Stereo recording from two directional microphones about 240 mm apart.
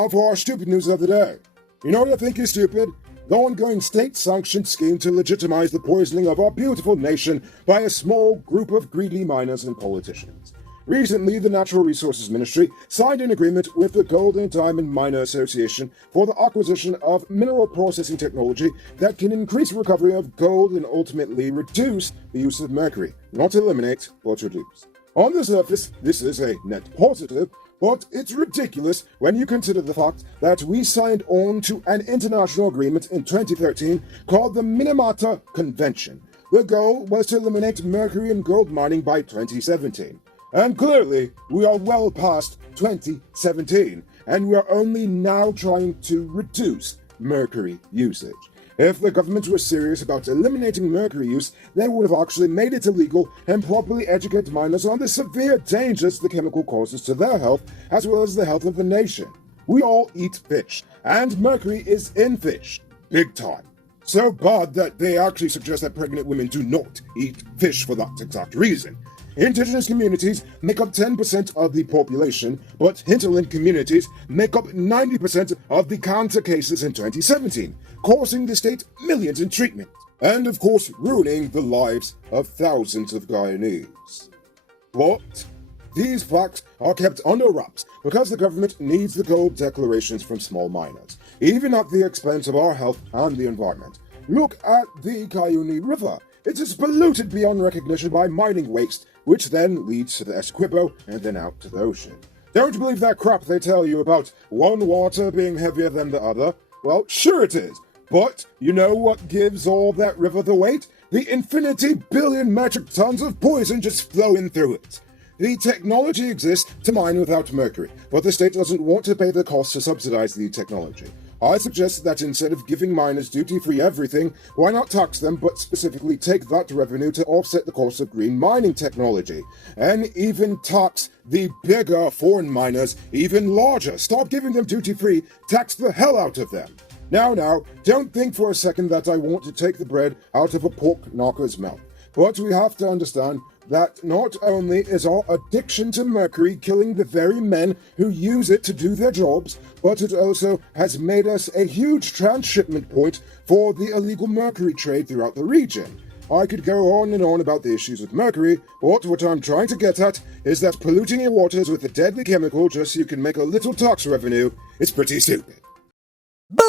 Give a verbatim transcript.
For our stupid news of the day. You know what I think is stupid? The ongoing state-sanctioned scheme to legitimize the poisoning of our beautiful nation by a small group of greedy miners and politicians. Recently, the Natural Resources Ministry signed an agreement with the Gold and Diamond Miner Association for the acquisition of mineral processing technology that can increase recovery of gold and ultimately reduce the use of mercury. Not eliminate, but reduce. On the surface, this is a net positive, but it's ridiculous when you consider the fact that we signed on to an international agreement in twenty thirteen called the Minamata Convention. The goal was to eliminate mercury in gold mining by twenty seventeen. And clearly, we are well past twenty seventeen, and we are only now trying to reduce mercury usage. If the government was serious about eliminating mercury use, they would have actually made it illegal and properly educate miners on the severe dangers the chemical causes to their health, as well as the health of the nation. We all eat fish, and mercury is in fish. Big time. So bad that they actually suggest that pregnant women do not eat fish for that exact reason. Indigenous communities make up ten percent of the population, but hinterland communities make up ninety percent of the cancer cases in twenty seventeen, costing the state millions in treatment, and of course ruining the lives of thousands of Guyanese. But these facts are kept under wraps because the government needs the gold declarations from small miners, even at the expense of our health and the environment. Look at the Cayuga River. It is polluted beyond recognition by mining waste, which then leads to the Essequibo and then out to the ocean. Don't believe that crap they tell you about one water being heavier than the other. Well, sure it is. But you know what gives all that river the weight? The infinity billion metric tons of poison just flowing through it. The technology exists to mine without mercury, but the state doesn't want to pay the cost to subsidize the technology. I suggest that instead of giving miners duty-free everything, why not tax them, but specifically take that revenue to offset the cost of green mining technology, and even tax the bigger foreign miners even larger. Stop giving them duty-free, tax the hell out of them. Now, now, don't think for a second that I want to take the bread out of a pork knocker's mouth, but we have to understand that not only is our addiction to mercury killing the very men who use it to do their jobs, but it also has made us a huge transshipment point for the illegal mercury trade throughout the region. I could go on and on about the issues with mercury, but what I'm trying to get at is that polluting your waters with a deadly chemical just so you can make a little tax revenue is pretty stupid.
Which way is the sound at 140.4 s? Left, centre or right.
Right.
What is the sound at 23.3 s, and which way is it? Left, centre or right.
Speech, centre.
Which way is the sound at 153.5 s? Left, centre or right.
Right.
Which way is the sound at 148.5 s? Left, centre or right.
Right.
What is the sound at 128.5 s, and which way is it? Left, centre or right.
Speech, right.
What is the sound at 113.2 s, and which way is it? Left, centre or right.
Speech, right.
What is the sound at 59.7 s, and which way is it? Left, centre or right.
Speech, right.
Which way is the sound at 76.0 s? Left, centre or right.
Right.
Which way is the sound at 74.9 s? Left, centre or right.
Centre.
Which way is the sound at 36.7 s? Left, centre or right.
Right.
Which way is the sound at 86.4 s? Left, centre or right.
Right.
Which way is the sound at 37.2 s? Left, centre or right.
Right.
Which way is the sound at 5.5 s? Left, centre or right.
Right.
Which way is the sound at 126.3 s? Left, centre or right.
Right.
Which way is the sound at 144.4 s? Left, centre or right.
Right.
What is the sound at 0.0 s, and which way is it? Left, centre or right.
Speech, right.